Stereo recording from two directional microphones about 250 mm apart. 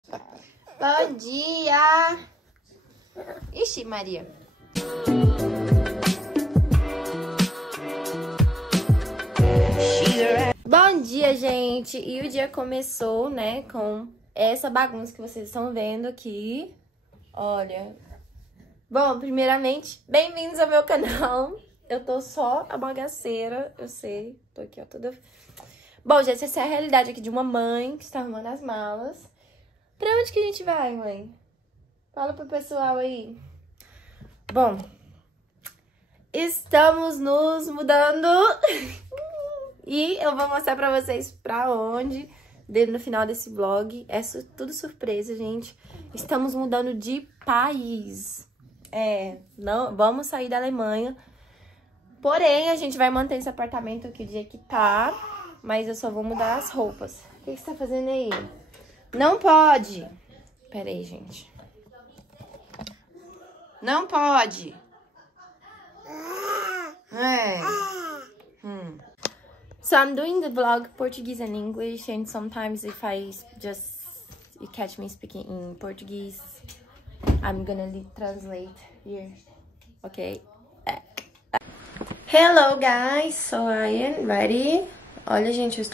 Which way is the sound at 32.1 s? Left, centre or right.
Centre.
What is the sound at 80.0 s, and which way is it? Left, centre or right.
Speech, centre.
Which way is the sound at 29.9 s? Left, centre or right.
Right.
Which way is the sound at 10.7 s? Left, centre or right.
Right.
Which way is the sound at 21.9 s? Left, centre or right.
Centre.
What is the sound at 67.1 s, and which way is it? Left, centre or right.
Babbling, centre.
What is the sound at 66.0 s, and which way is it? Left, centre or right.
Baby cry, centre.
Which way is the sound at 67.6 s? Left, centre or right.
Centre.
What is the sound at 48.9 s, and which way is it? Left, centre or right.
A woman's voice, centre.